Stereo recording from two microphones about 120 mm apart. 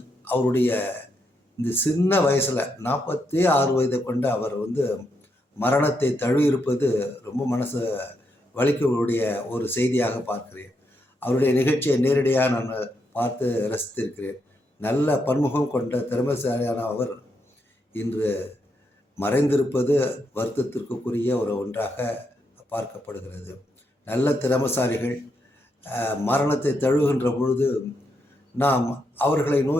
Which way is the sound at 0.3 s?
15° left (ahead or behind).